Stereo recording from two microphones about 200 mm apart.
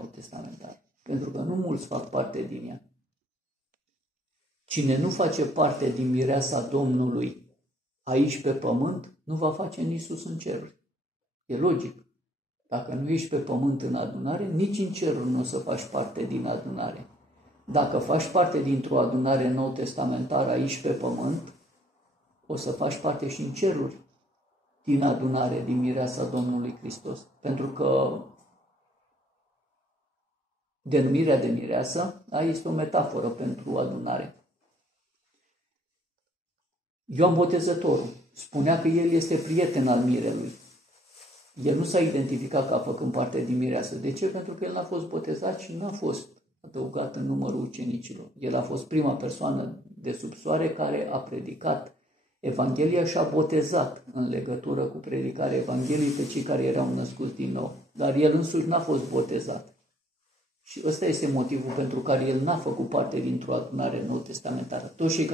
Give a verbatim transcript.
testamentar. Pentru că nu mulți fac parte din ea. Cine nu face parte din mireasa Domnului aici pe pământ, nu va face nici sus în ceruri. E logic. Dacă nu ești pe pământ în adunare, nici în ceruri nu o să faci parte din adunare. Dacă faci parte dintr-o adunare nou-testamentară aici pe pământ, o să faci parte și în ceruri din adunare, din mireasa Domnului Hristos. Pentru că denumirea de mireasă este o metaforă pentru adunare. Ioan Botezătorul spunea că el este prieten al mirelui. El nu s-a identificat ca făcând parte din mireasă. De ce? Pentru că el n-a fost botezat și n-a fost adăugat în numărul ucenicilor. El a fost prima persoană de sub soare care a predicat Evanghelia și a botezat în legătură cu predicarea Evangheliei pe cei care erau născuți din nou. Dar el însuși n-a fost botezat. Și ăsta este motivul pentru care el n-a făcut parte dintr-o adunare nou-testamentară. Toți cei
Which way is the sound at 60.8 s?
30° right (ahead or behind).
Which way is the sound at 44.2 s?
30° right (ahead or behind).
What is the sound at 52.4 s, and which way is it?
Speech, 35° right (ahead or behind).